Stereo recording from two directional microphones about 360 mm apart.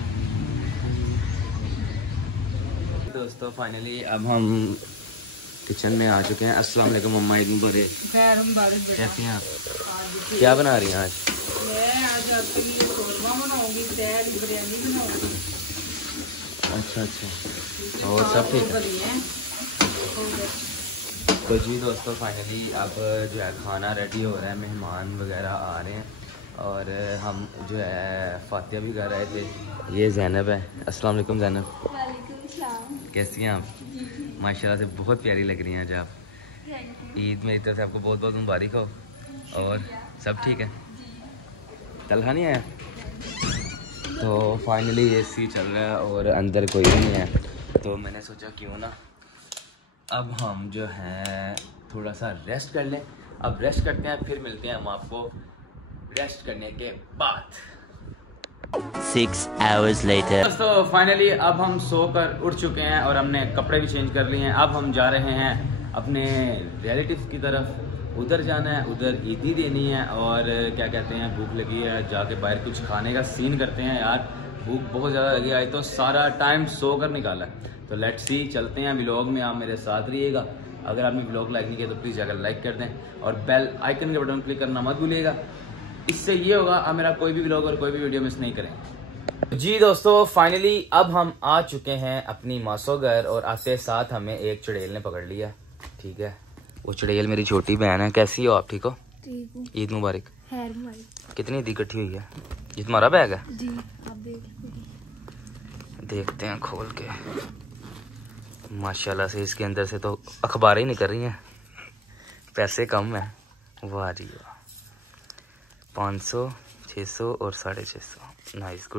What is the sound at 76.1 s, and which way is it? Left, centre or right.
A man's voice, centre.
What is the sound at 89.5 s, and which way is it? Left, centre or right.
Speech, centre.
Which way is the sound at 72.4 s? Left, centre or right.
Centre.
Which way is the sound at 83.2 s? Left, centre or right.
Centre.